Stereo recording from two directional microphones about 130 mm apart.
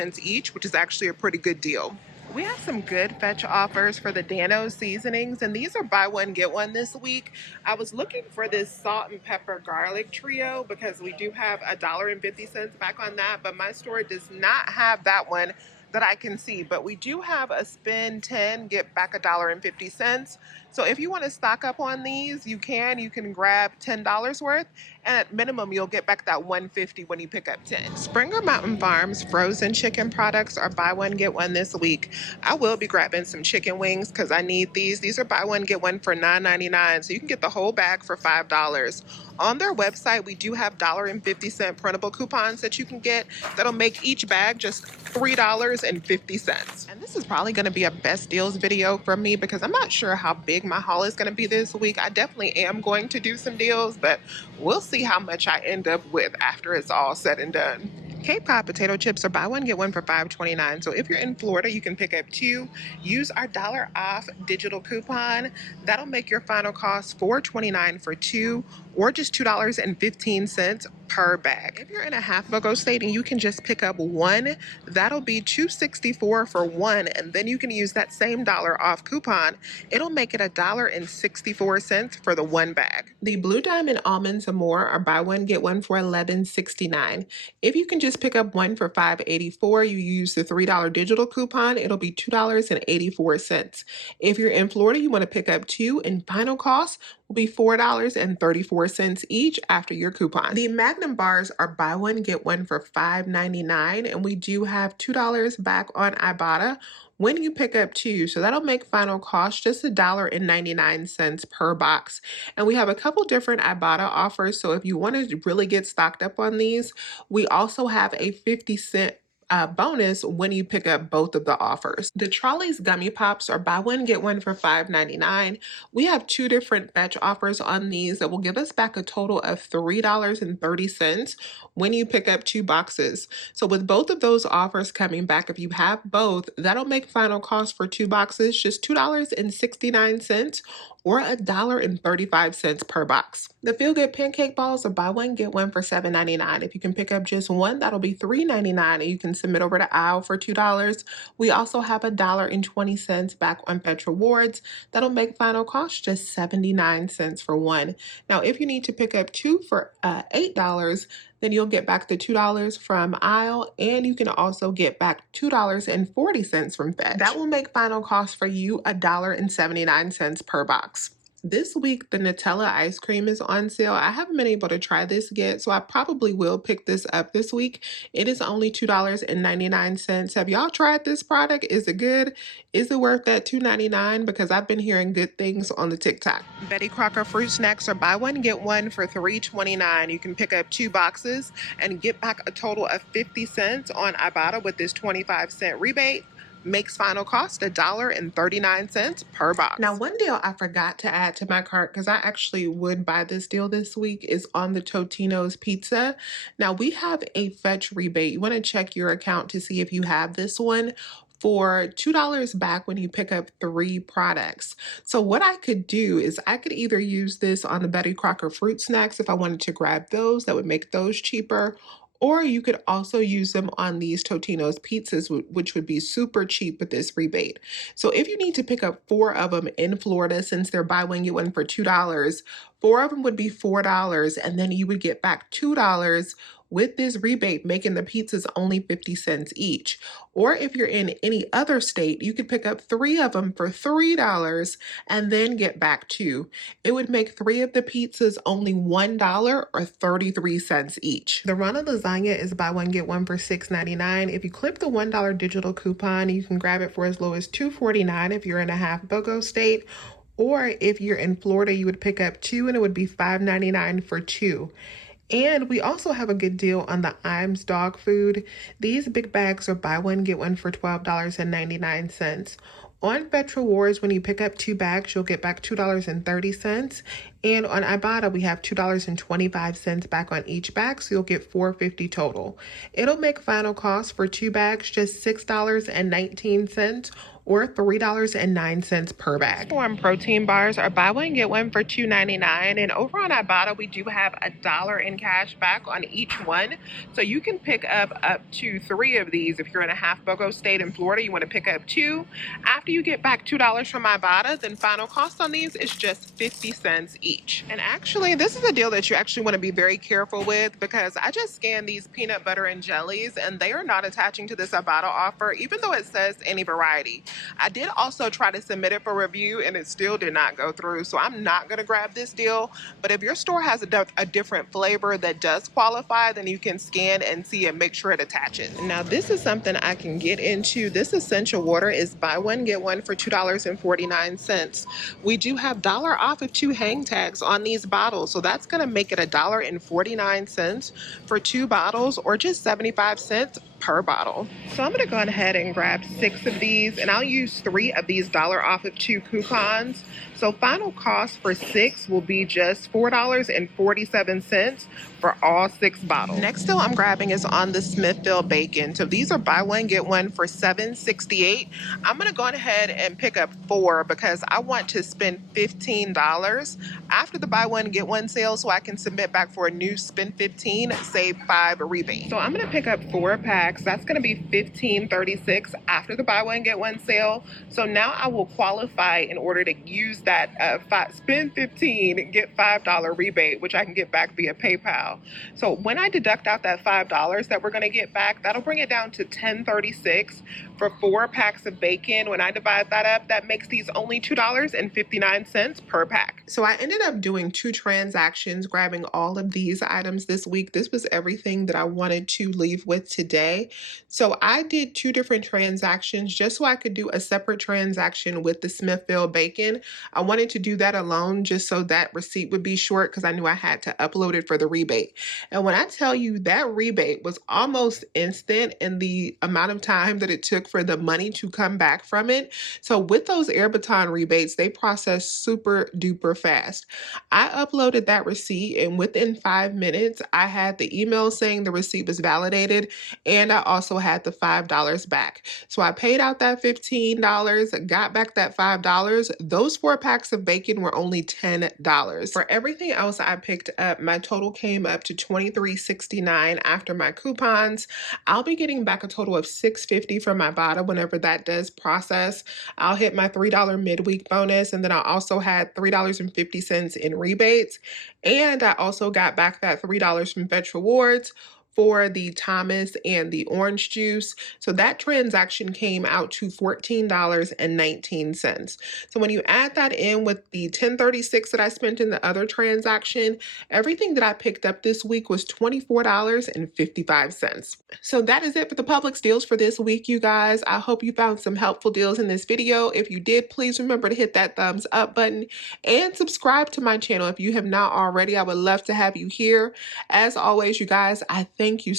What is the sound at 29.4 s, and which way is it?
A woman's voice, 20° right (ahead or behind).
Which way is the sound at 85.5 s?
50° right (ahead or behind).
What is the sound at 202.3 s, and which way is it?
Speech, 55° right (ahead or behind).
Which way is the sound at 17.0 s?
45° right (ahead or behind).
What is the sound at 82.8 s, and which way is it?
Speech, 25° right (ahead or behind).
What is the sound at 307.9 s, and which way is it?
Speech, 25° right (ahead or behind).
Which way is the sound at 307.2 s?
15° right (ahead or behind).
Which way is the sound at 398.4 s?
40° right (ahead or behind).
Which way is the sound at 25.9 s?
25° right (ahead or behind).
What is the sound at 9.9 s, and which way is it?
Speech, 15° right (ahead or behind).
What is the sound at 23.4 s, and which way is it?
A woman's voice, 25° right (ahead or behind).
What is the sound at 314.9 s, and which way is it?
Speech, 20° right (ahead or behind).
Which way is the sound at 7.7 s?
20° right (ahead or behind).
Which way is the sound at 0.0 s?
15° right (ahead or behind).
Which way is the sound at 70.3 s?
25° right (ahead or behind).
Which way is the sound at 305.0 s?
5° right (ahead or behind).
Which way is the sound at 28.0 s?
10° right (ahead or behind).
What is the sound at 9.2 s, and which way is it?
A woman's voice, 30° left (ahead or behind).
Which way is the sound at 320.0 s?
15° right (ahead or behind).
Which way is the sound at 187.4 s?
35° right (ahead or behind).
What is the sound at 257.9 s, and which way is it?
A woman's voice, 30° right (ahead or behind).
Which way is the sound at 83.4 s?
40° right (ahead or behind).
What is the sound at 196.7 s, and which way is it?
Speech, 25° right (ahead or behind).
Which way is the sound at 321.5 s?
25° right (ahead or behind).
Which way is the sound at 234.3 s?
35° right (ahead or behind).